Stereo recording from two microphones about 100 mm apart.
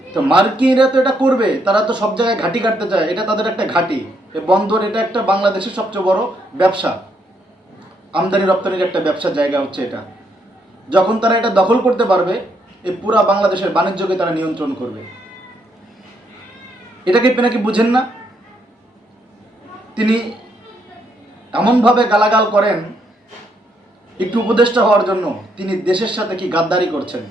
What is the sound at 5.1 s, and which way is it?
Speech, 55° right (ahead or behind).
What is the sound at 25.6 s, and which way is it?
A man's voice, 55° right (ahead or behind).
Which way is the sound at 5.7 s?
10° right (ahead or behind).